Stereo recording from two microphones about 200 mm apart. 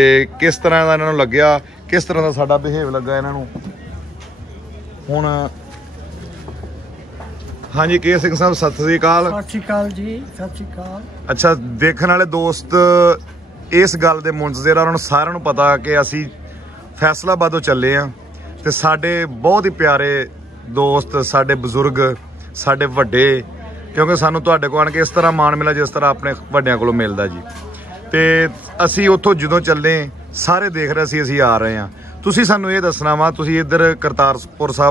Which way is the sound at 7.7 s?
5° right (ahead or behind).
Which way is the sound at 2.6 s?
20° right (ahead or behind).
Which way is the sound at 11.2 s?
10° right (ahead or behind).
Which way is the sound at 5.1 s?
25° left (ahead or behind).